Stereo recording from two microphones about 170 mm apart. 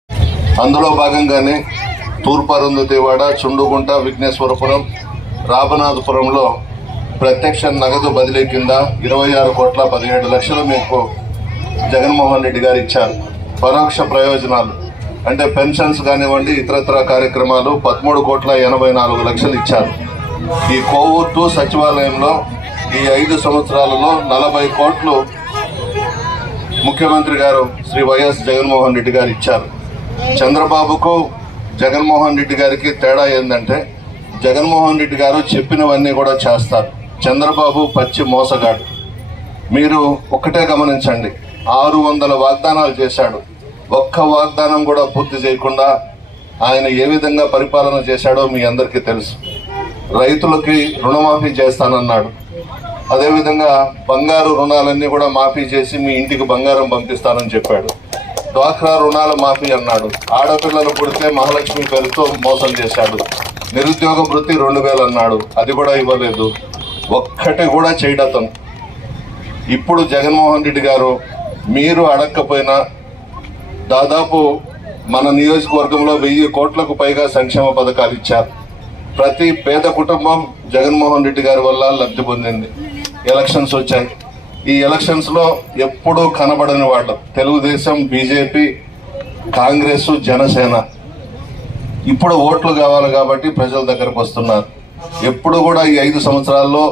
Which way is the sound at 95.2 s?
10° left (ahead or behind).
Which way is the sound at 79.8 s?
5° left (ahead or behind).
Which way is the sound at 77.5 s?
5° left (ahead or behind).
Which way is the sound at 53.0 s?
10° left (ahead or behind).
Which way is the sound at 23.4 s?
5° left (ahead or behind).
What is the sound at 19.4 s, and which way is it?
Music, 5° left (ahead or behind).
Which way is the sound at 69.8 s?
5° left (ahead or behind).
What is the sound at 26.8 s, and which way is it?
A man's voice, 5° left (ahead or behind).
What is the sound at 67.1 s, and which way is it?
Speech, 5° left (ahead or behind).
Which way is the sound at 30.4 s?
5° left (ahead or behind).